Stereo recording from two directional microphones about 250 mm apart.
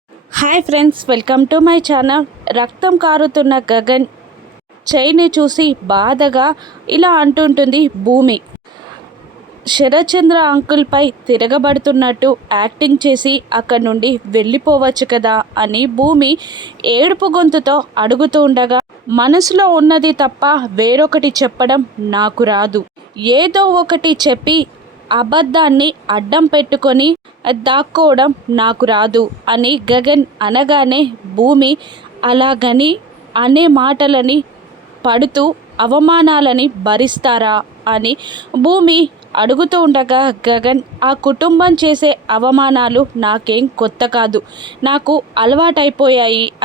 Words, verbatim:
Hi friends, welcome to my channel. రక్తం కారుతున్న గగన్ చైని చూసి బాధగా ఇలా అంటుంటుంది భూమి. శరత్చంద్ర అంకుల్పై తిరగబడుతున్నట్టు యాక్టింగ్ చేసి అక్కడి నుండి వెళ్ళిపోవచ్చు కదా అని భూమి ఏడుపు గొంతుతో అడుగుతూ ఉండగా, మనసులో ఉన్నది తప్ప వేరొకటి చెప్పడం నాకు రాదు. ఏదో ఒకటి చెప్పి అబద్ధాన్ని అడ్డం పెట్టుకొని దాక్కోవడం నాకు రాదు అని గగన్ అనగానే భూమి అలాగని అనే మాటలని పడుతూ అవమానాలని భరిస్తారా అని భూమి అడుగుతూ ఉండగా, గగన్ ఆ కుటుంబం చేసే అవమానాలు నాకేం కొత్త కాదు, నాకు అలవాటైపోయాయి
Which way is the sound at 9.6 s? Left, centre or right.
Centre.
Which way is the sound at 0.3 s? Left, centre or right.
Right.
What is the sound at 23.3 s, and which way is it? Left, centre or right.
A woman's voice, centre.